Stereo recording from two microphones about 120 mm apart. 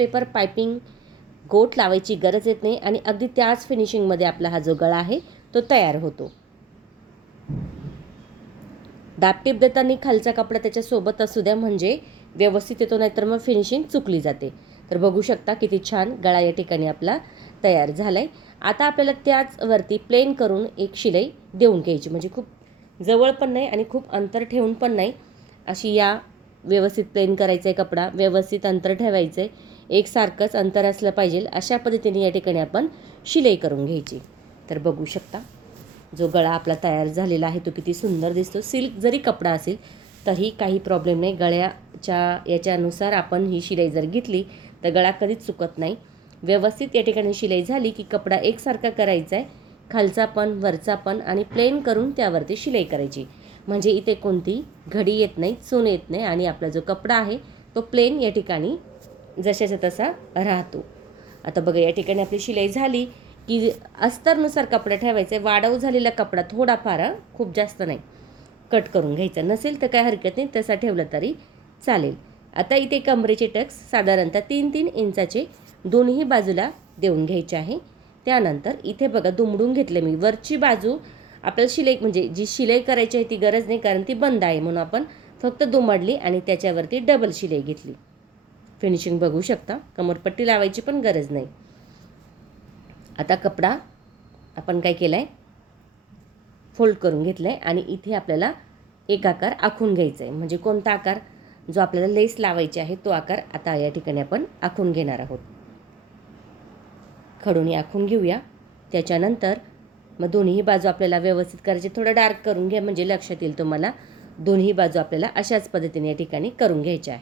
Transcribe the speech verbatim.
Paper piping गोट लावायची गरज येत नाही आणि अगदी त्याच फिनिशिंगमध्ये आपला हा जो गळा आहे तो तयार होतो. दाबटीप देताना खालचा कपडा त्याच्यासोबत असू द्या म्हणजे व्यवस्थित येतो, नाहीतर मग फिनिशिंग चुकली जाते. तर बघू शकता किती छान गळा या ठिकाणी आपला तयार झाला आहे. आता आपल्याला त्याच वरती प्लेन करून एक शिलाई देऊन घ्यायची, म्हणजे खूप जवळ पण नाही आणि खूप अंतर ठेवून पण नाही, अशी या व्यवस्थित प्लेन करायचं आहे कपडा, व्यवस्थित अंतर ठेवायचं आहे, एकसारखंच अंतर असलं पाहिजे अशा पद्धतीने या ठिकाणी आपण शिलाई करून घ्यायची. तर बघू शकता जो गळा आपला तयार झालेला आहे तो किती सुंदर दिसतो. सिल्क जरी कपडा असेल तरी काही प्रॉब्लेम नाही, गळ्याच्या याच्यानुसार आपण ही शिलाई जर घेतली तर गळा कधीच चुकत नाही. व्यवस्थित या ठिकाणी शिलाई झाली की कपडा एकसारखा करायचा आहे, खालचा पण वरचा पण, आणि प्लेन करून त्यावरती शिलाई करायची, म्हणजे इथे कोणती घडी येत नाही, चून येत नाही आणि आपला जो कपडा आहे तो प्लेन या ठिकाणी जशाचा तसा राहतो. आता बघा या ठिकाणी आपली शिलाई झाली की अस्तरनुसार कपडा ठेवायचा आहे. वाढव झालेला कपडा थोडाफार, खूप जास्त नाही, कट करून घ्यायचा, नसेल तर काय हरकत नाही तसा ठेवलं तरी चालेल. आता इथे कमरेचे टक्स साधारणतः तीन तीन इंचाचे दोन्ही बाजूला देऊन घ्यायचे आहे. त्यानंतर इथे बघा दुमडून घेतले मी. वरची बाजू आपल्याला शिलाई म्हणजे जी शिलाई करायची आहे ती गरज नाही, कारण ती बंद आहे, म्हणून आपण फक्त दुमडली आणि त्याच्यावरती डबल शिलाई घेतली. फिनिशिंग बघू शकता, कमरपट्टी लावायची पण गरज नाही. आता कपडा आपण काय केलं आहे फोल्ड करून घेतलं आहे आणि इथे आपल्याला एक आकार आखून घ्यायचा आहे, म्हणजे कोणता आकार, जो आपल्याला लेस लावायची आहे तो आकार आता या ठिकाणी आपण आखून घेणार आहोत. खडूनी आखून घेऊया. त्याच्यानंतर मग दोन्ही बाजू आपल्याला व्यवस्थित करायचे. थोडं डार्क करून घ्या म्हणजे लक्षात येईल तुम्हाला. दोन्ही बाजू आपल्याला अशाच पद्धतीने या ठिकाणी करून घ्यायच्या आहे.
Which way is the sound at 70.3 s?
45° right (ahead or behind).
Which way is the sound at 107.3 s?
50° right (ahead or behind).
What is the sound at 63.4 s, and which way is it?
A woman's voice, 40° right (ahead or behind).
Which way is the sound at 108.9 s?
45° right (ahead or behind).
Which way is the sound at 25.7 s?
40° right (ahead or behind).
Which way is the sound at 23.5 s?
55° right (ahead or behind).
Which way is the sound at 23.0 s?
60° right (ahead or behind).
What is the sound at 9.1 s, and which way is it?
A woman's voice, 35° right (ahead or behind).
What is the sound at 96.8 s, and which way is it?
A woman's voice, 40° right (ahead or behind).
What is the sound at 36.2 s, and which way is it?
A woman's voice, 50° right (ahead or behind).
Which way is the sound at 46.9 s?
45° right (ahead or behind).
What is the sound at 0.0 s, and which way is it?
A woman's voice, 40° right (ahead or behind).